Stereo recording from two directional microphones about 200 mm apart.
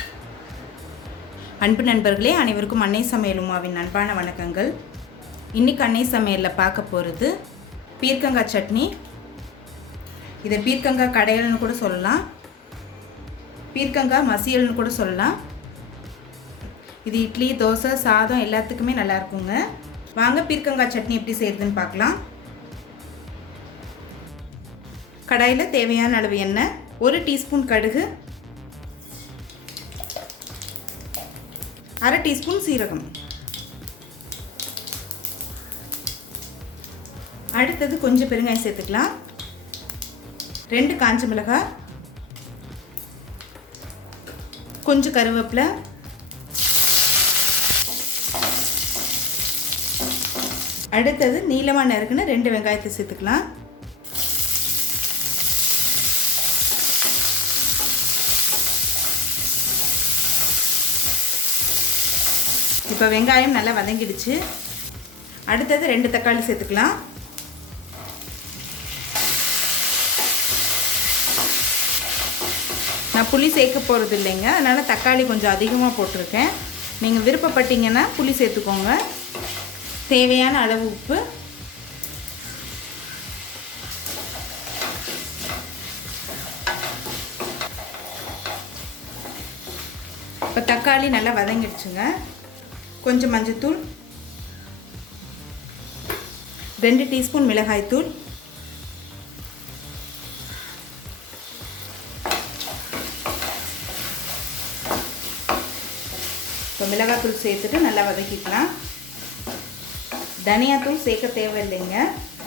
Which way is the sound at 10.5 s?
50° left (ahead or behind).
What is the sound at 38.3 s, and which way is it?
A woman's voice, 45° left (ahead or behind).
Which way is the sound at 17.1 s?
55° left (ahead or behind).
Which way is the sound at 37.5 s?
45° left (ahead or behind).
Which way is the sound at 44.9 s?
40° left (ahead or behind).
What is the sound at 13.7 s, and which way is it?
A woman's voice, 55° left (ahead or behind).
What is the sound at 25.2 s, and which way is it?
A woman's voice, 50° left (ahead or behind).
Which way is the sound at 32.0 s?
40° left (ahead or behind).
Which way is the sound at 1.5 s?
45° left (ahead or behind).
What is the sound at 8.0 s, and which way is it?
A woman's voice, 50° left (ahead or behind).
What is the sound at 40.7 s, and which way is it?
A woman's voice, 40° left (ahead or behind).